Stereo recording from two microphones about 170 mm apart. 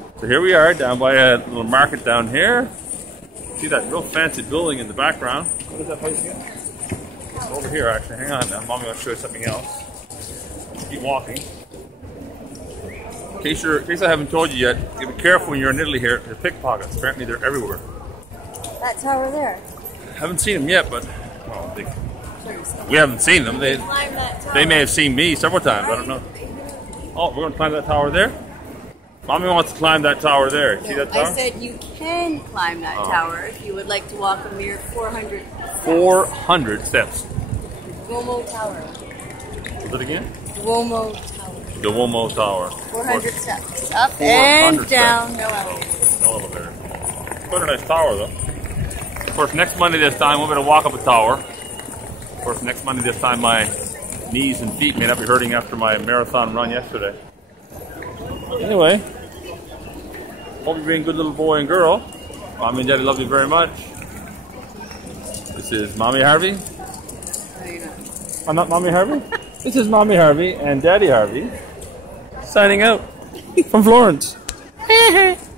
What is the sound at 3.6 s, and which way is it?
Speech, 10° right (ahead or behind).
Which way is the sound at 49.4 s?
10° right (ahead or behind).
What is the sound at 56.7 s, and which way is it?
A man's voice, 15° right (ahead or behind).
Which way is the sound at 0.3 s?
10° right (ahead or behind).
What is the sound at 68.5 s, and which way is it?
Speech, 25° right (ahead or behind).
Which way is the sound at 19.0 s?
25° left (ahead or behind).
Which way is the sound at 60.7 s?
20° right (ahead or behind).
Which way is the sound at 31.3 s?
35° left (ahead or behind).